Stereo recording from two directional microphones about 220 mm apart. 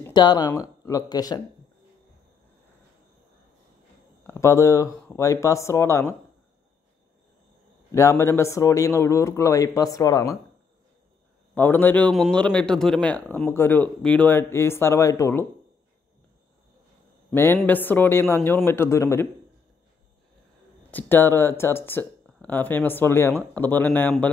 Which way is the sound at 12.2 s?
5° left (ahead or behind).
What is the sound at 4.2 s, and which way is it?
Speech, 10° left (ahead or behind).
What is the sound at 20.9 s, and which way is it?
Speech, 10° left (ahead or behind).